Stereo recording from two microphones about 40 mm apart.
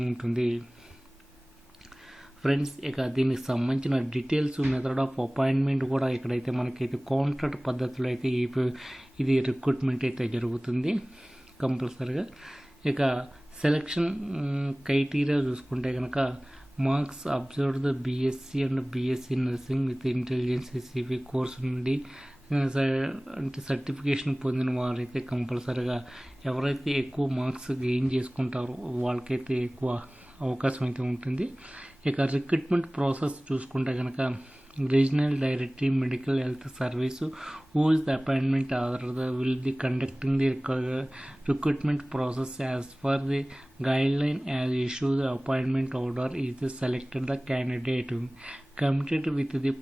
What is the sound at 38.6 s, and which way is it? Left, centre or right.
Speech, right.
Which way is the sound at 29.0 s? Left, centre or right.
Centre.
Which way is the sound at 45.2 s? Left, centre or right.
Right.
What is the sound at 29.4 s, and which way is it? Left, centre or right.
Speech, right.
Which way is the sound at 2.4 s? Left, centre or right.
Centre.